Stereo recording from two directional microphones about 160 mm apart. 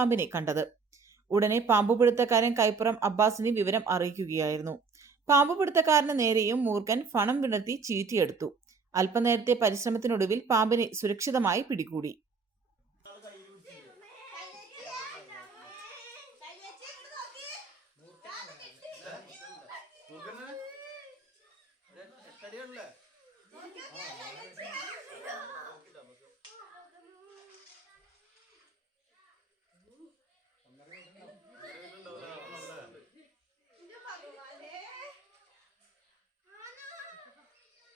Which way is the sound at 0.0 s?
15° right (ahead or behind).